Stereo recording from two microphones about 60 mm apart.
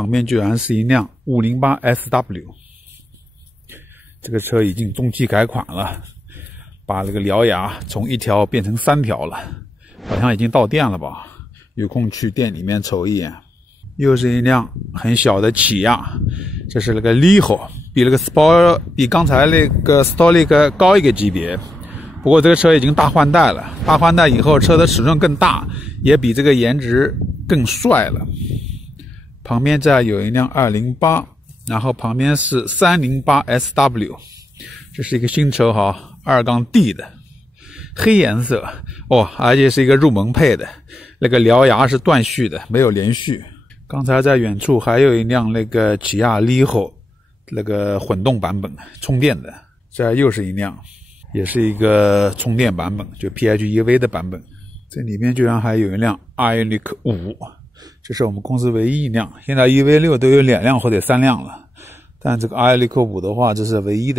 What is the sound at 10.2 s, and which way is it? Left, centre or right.
Speech, centre.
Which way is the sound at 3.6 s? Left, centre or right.
Right.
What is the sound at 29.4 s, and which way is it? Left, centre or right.
Speech, centre.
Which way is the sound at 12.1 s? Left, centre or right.
Left.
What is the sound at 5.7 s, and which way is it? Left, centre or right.
Speech, right.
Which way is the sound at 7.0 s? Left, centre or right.
Right.